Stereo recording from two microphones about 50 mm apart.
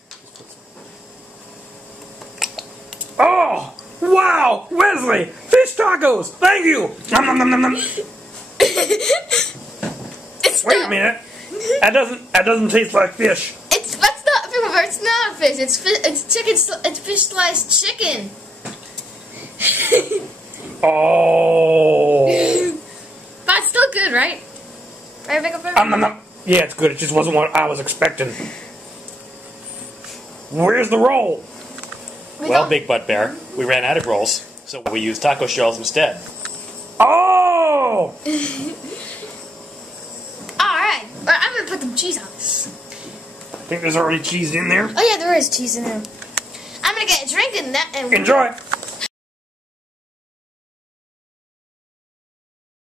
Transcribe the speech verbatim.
Oh! Wow! Wesley! Fish tacos! Thank you! Nom, nom, nom, nom, nom. It's Wait not. a minute. That doesn't that doesn't taste like fish. It's that's not it's not fish. It's fish, it's chicken. It's fish sliced chicken. Oh. But it's still good, right? Right, Rebecca? Um, um, um, yeah, it's good. It just wasn't what I was expecting. Where's the roll? We well, Big Butt Bear, we ran out of rolls, so we used taco shells instead. Oh! Alright, I'm gonna put some cheese on this. I think there's already cheese in there. Oh yeah, there is cheese in there. I'm gonna get a drink in that and enjoy.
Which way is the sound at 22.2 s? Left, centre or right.
Centre.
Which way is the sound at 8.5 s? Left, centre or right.
Centre.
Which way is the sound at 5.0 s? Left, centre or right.
Centre.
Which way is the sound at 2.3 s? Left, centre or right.
Centre.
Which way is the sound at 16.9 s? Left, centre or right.
Right.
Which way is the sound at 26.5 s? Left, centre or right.
Right.